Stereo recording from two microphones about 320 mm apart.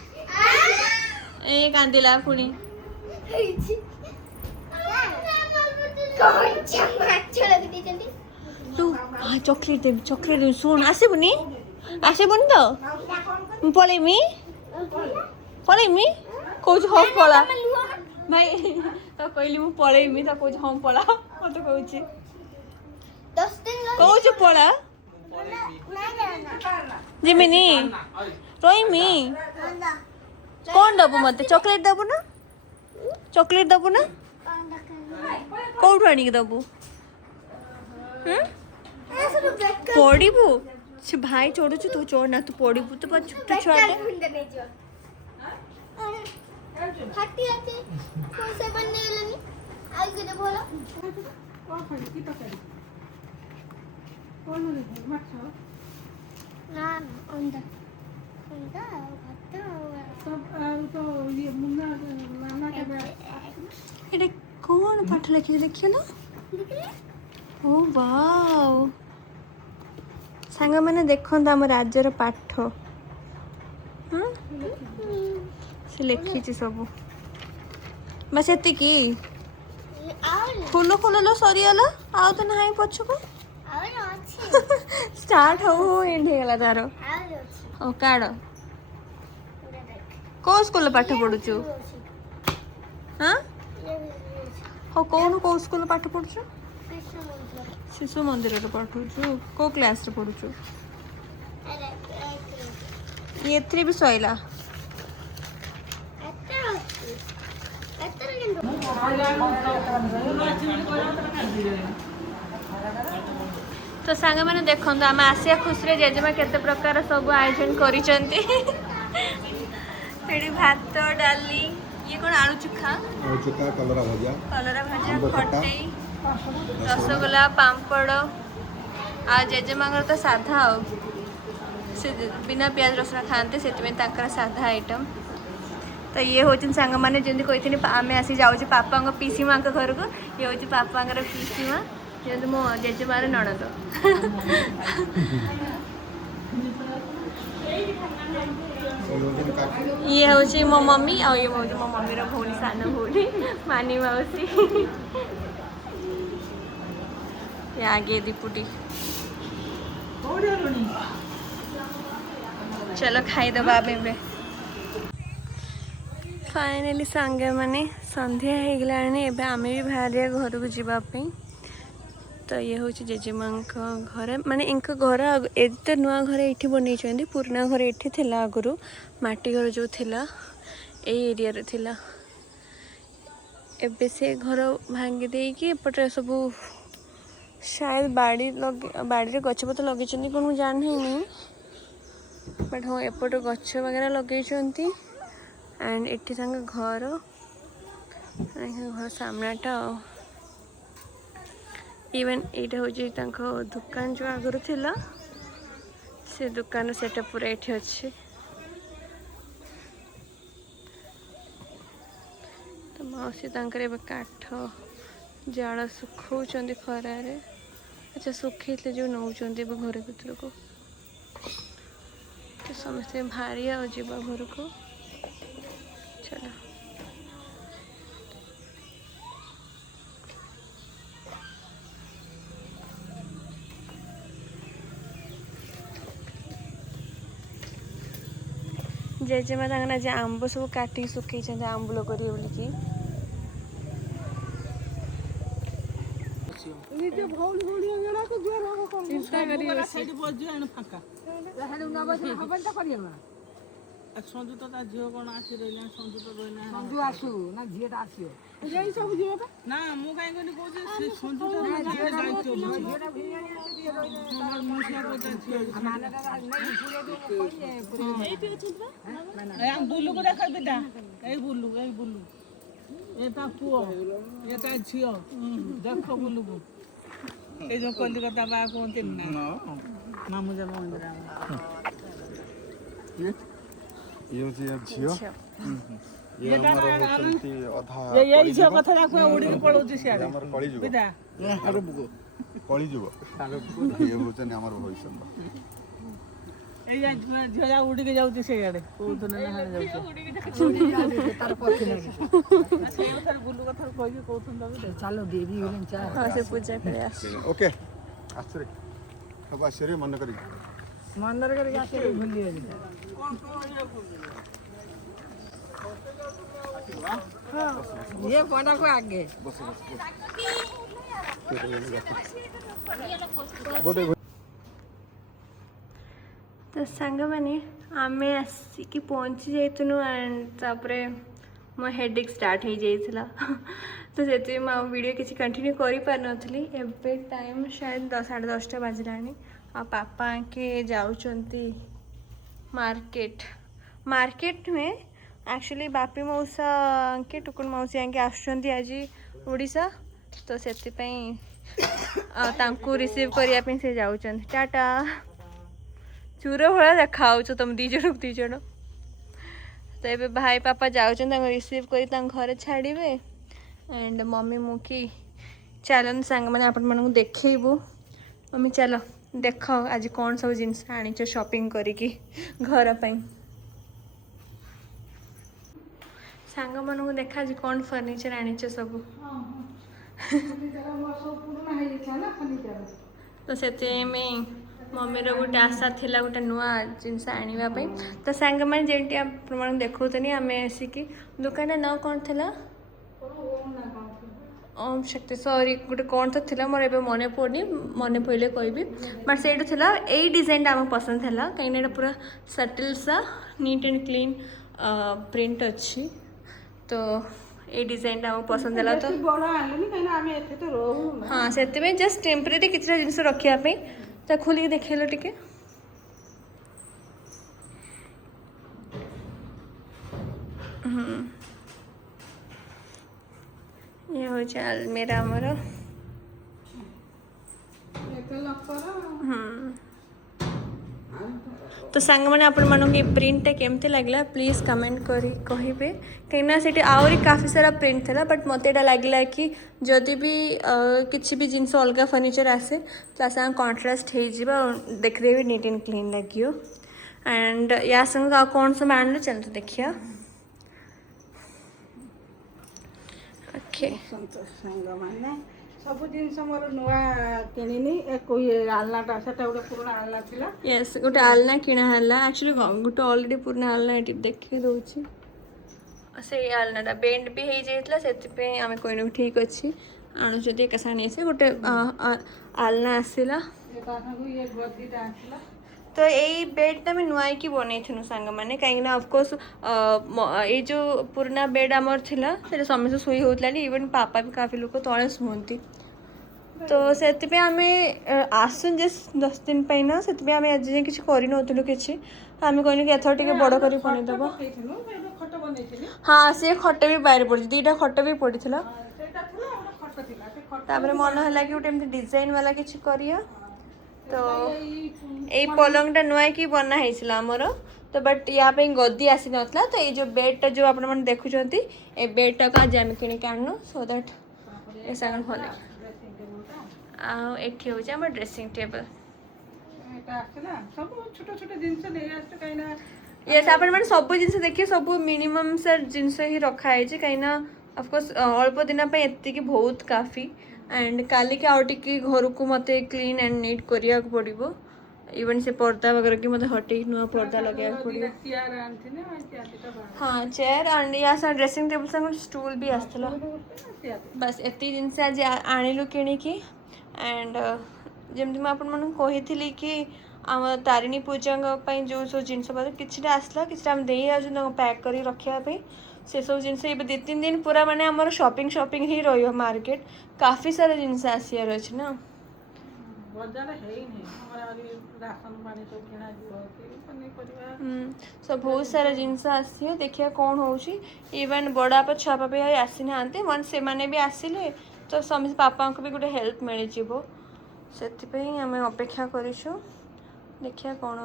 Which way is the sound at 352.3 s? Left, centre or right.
Centre.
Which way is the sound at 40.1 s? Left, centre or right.
Left.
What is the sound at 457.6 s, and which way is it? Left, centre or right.
A woman's voice, centre.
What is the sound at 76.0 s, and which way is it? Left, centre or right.
A woman's voice, centre.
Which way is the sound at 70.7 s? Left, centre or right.
Centre.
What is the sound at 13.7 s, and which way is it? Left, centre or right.
A woman's voice, centre.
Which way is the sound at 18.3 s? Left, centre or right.
Centre.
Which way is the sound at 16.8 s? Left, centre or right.
Centre.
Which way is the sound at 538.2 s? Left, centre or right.
Centre.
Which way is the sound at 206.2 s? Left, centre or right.
Centre.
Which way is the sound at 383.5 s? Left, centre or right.
Centre.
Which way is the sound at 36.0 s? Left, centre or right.
Left.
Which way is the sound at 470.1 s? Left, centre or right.
Centre.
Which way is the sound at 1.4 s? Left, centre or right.
Centre.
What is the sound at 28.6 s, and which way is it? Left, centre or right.
A woman's voice, centre.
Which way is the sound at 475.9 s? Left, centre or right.
Centre.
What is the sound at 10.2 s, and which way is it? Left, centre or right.
A woman's voice, centre.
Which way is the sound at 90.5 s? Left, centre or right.
Centre.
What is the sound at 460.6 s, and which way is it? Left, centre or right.
A woman's voice, centre.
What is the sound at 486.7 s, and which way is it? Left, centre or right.
A woman's voice, centre.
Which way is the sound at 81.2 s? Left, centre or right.
Centre.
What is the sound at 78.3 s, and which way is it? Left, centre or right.
A woman's voice, centre.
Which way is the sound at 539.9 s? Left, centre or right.
Centre.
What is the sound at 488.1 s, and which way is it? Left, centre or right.
A woman's voice, centre.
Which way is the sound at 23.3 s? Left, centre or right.
Centre.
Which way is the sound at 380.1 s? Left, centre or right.
Centre.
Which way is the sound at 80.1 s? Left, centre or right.
Centre.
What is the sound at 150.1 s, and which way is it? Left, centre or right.
A woman's voice, centre.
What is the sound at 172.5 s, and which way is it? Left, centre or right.
Speech, centre.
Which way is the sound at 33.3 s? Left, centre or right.
Centre.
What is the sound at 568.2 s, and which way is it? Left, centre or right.
A woman's voice, centre.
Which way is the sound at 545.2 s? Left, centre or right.
Centre.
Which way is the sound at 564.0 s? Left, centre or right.
Centre.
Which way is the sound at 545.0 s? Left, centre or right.
Centre.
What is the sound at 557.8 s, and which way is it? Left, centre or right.
A woman's voice, centre.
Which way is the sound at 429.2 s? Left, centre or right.
Centre.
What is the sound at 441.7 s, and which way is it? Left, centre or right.
A woman's voice, centre.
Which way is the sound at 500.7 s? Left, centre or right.
Centre.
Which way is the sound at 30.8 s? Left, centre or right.
Centre.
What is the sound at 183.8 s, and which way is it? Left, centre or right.
Speech, centre.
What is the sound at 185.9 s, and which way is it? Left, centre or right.
A woman's voice, centre.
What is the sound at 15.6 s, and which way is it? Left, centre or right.
A woman's voice, centre.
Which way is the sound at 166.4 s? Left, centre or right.
Centre.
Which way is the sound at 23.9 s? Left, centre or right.
Centre.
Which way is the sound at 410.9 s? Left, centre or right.
Centre.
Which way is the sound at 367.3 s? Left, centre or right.
Centre.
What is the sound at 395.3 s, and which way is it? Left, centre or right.
A woman's voice, centre.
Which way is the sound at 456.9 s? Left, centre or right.
Right.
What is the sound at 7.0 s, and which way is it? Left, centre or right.
A woman's voice, left.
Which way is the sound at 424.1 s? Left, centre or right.
Centre.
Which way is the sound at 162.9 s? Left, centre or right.
Centre.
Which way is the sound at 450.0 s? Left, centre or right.
Left.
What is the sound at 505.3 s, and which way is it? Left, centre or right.
A woman's voice, centre.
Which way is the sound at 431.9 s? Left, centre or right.
Centre.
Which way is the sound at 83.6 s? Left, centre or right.
Centre.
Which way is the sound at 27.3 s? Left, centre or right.
Left.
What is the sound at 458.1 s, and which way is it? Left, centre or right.
A woman's voice, centre.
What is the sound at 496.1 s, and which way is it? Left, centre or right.
A woman's voice, centre.